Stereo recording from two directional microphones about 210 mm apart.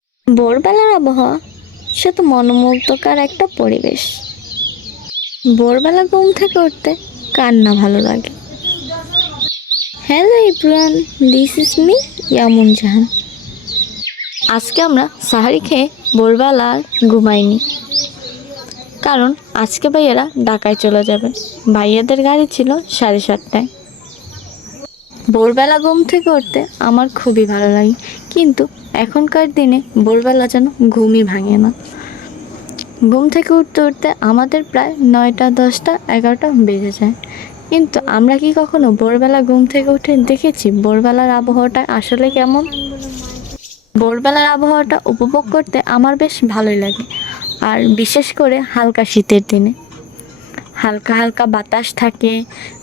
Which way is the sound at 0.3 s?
50° left (ahead or behind).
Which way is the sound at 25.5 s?
45° left (ahead or behind).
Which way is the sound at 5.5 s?
45° left (ahead or behind).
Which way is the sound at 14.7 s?
30° left (ahead or behind).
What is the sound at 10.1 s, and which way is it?
Speech, 45° left (ahead or behind).